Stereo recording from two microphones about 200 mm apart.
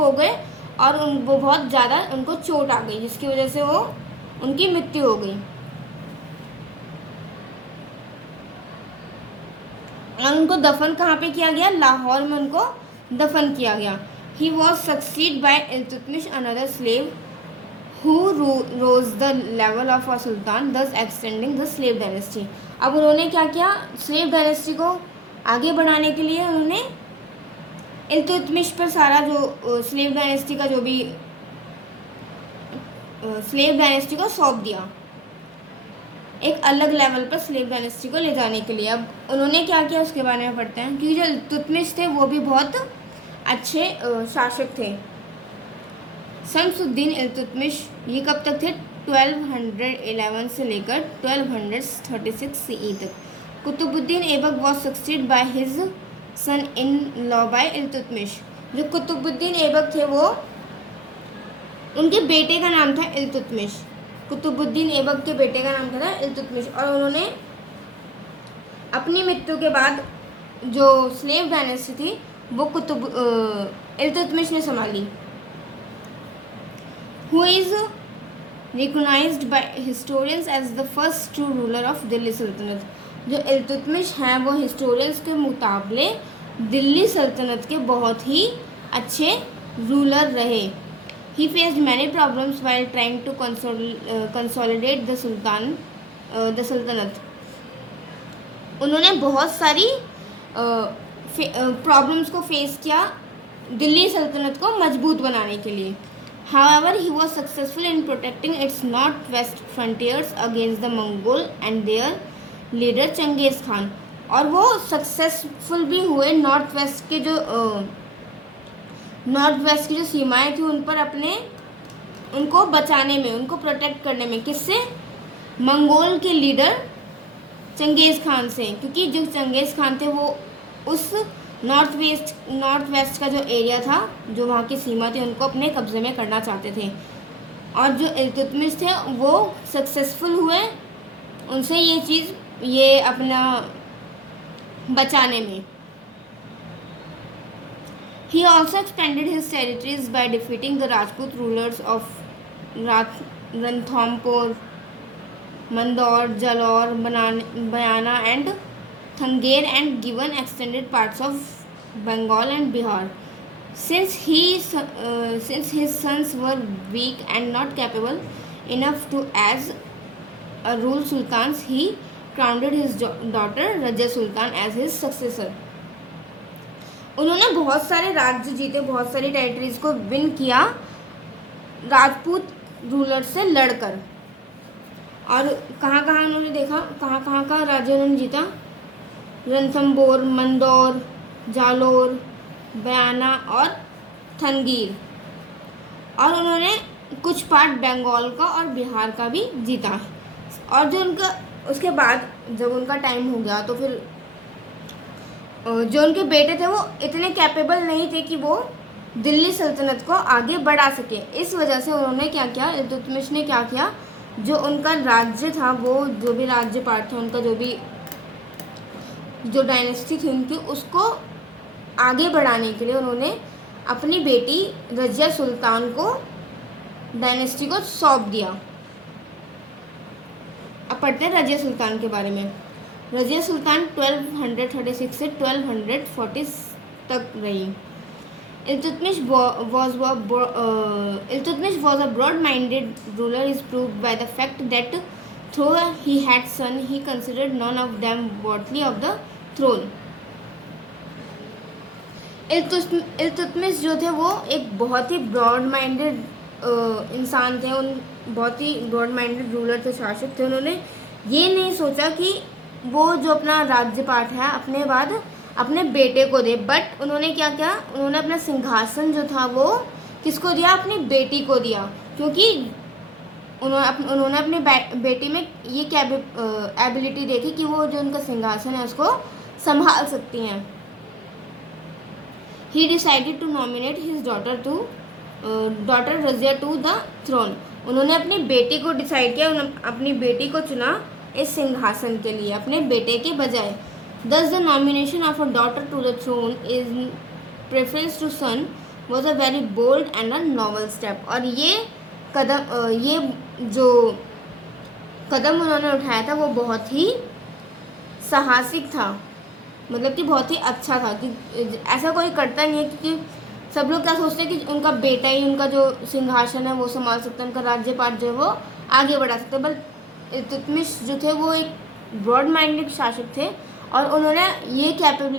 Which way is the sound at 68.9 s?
15° right (ahead or behind).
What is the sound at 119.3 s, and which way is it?
A woman's voice, 15° right (ahead or behind).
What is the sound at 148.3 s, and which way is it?
A woman's voice, 35° right (ahead or behind).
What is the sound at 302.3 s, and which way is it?
A woman's voice, 15° right (ahead or behind).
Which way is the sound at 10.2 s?
25° right (ahead or behind).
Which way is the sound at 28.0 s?
35° right (ahead or behind).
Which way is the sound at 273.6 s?
20° right (ahead or behind).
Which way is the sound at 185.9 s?
40° right (ahead or behind).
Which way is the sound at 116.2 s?
20° right (ahead or behind).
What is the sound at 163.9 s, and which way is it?
Speech, 35° right (ahead or behind).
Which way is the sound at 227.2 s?
20° right (ahead or behind).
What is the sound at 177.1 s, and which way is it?
A woman's voice, 30° right (ahead or behind).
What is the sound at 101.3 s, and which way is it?
A woman's voice, 35° right (ahead or behind).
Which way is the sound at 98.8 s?
Centre (ahead or behind).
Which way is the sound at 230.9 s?
35° right (ahead or behind).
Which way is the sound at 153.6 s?
35° right (ahead or behind).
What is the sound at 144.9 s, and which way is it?
A woman's voice, 30° right (ahead or behind).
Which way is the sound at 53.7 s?
40° right (ahead or behind).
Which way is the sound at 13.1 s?
30° right (ahead or behind).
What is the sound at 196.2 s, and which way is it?
A woman's voice, 35° right (ahead or behind).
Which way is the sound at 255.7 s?
15° right (ahead or behind).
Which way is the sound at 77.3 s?
35° right (ahead or behind).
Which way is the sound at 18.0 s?
35° right (ahead or behind).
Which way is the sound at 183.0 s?
25° right (ahead or behind).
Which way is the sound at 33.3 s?
30° right (ahead or behind).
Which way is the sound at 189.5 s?
35° right (ahead or behind).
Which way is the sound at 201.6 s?
10° right (ahead or behind).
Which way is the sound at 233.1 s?
25° right (ahead or behind).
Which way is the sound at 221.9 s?
15° right (ahead or behind).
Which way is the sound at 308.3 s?
10° right (ahead or behind).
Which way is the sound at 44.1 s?
10° right (ahead or behind).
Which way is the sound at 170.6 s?
35° right (ahead or behind).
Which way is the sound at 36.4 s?
30° right (ahead or behind).